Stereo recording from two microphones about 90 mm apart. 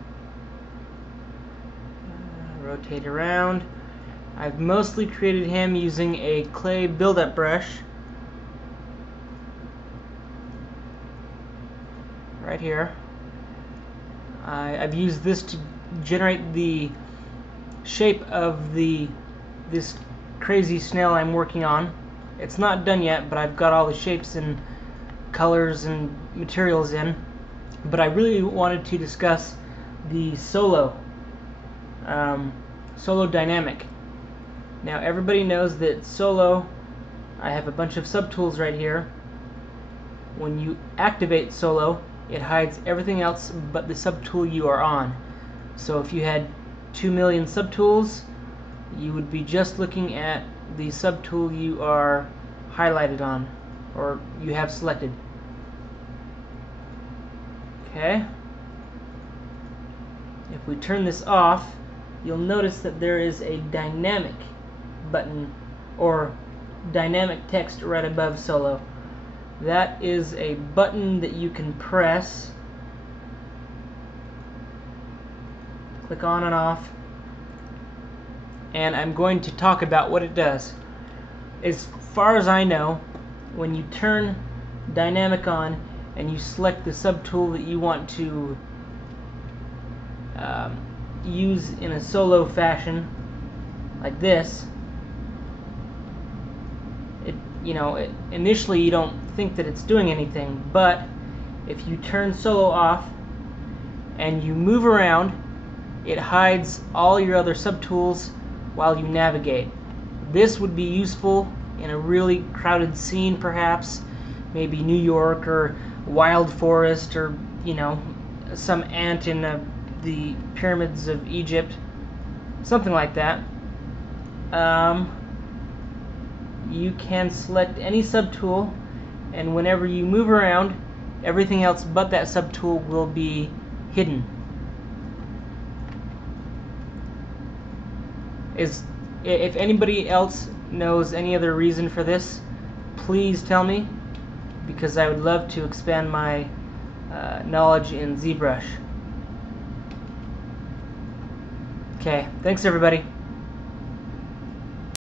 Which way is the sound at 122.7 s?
15° left (ahead or behind).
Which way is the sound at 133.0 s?
10° left (ahead or behind).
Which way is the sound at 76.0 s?
15° left (ahead or behind).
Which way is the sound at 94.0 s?
15° left (ahead or behind).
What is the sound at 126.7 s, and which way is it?
Speech, 20° left (ahead or behind).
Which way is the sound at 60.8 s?
15° left (ahead or behind).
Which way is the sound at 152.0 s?
10° left (ahead or behind).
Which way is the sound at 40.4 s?
15° left (ahead or behind).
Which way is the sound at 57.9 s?
15° left (ahead or behind).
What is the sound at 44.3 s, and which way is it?
Speech, 10° left (ahead or behind).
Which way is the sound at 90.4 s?
10° left (ahead or behind).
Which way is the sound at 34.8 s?
15° left (ahead or behind).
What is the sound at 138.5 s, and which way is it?
A man's voice, 10° left (ahead or behind).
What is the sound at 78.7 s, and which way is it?
Speech, 15° left (ahead or behind).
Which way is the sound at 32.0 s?
15° left (ahead or behind).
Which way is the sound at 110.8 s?
10° left (ahead or behind).